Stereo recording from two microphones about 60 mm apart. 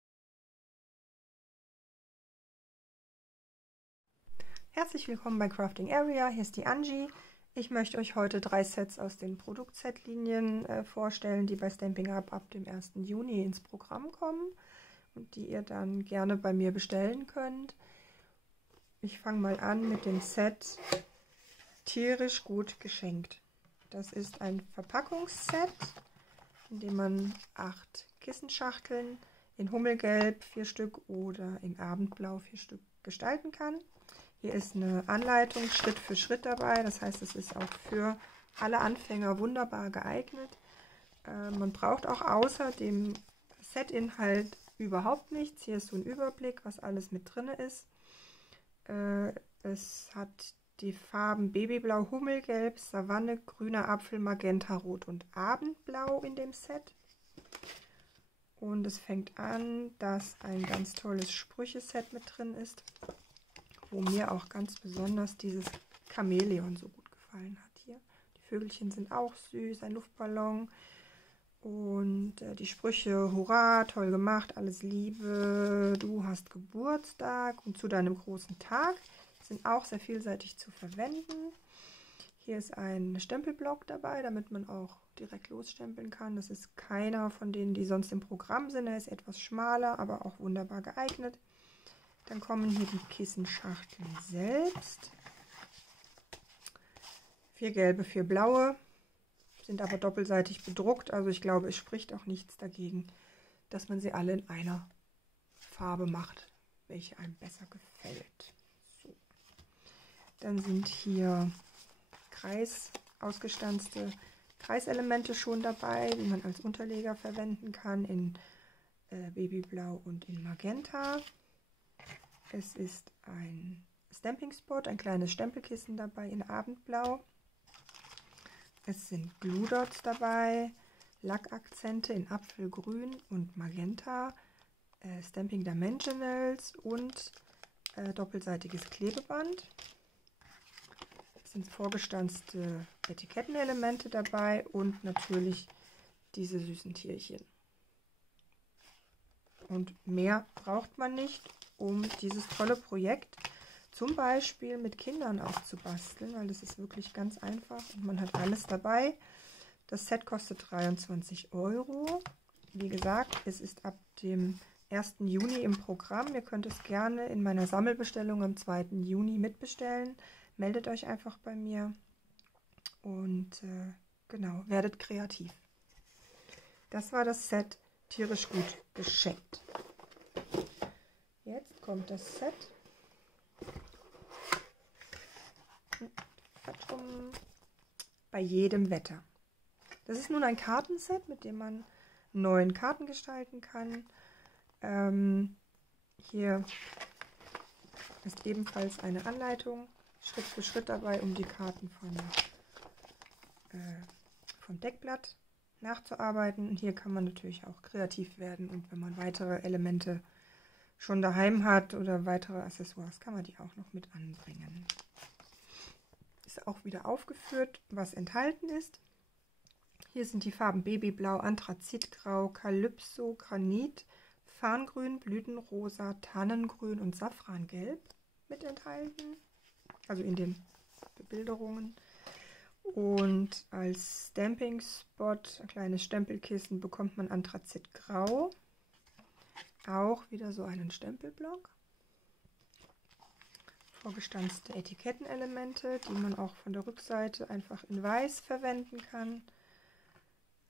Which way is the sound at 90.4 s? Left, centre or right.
Right.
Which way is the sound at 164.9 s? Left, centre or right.
Right.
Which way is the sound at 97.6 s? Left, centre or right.
Right.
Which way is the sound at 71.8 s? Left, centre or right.
Right.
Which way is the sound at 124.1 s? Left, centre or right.
Right.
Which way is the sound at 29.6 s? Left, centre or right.
Right.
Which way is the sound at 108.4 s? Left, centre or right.
Right.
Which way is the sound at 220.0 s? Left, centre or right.
Right.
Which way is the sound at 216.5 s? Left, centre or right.
Right.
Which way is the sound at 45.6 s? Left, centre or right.
Right.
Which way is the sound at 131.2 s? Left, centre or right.
Right.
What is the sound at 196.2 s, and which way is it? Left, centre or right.
Speech, right.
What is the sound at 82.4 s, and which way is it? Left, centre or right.
Speech, right.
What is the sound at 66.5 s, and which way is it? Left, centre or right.
Whispering, right.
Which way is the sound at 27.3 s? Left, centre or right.
Right.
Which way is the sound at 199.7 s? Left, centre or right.
Right.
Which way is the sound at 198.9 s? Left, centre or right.
Right.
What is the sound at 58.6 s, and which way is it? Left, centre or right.
Speech, right.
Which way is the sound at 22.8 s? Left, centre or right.
Right.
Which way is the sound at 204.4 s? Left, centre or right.
Right.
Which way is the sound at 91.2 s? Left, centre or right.
Right.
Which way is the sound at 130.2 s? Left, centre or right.
Centre.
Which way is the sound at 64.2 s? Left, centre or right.
Centre.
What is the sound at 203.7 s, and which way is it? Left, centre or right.
Speech, right.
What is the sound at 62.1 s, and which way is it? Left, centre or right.
Speech, right.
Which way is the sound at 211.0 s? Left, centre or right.
Right.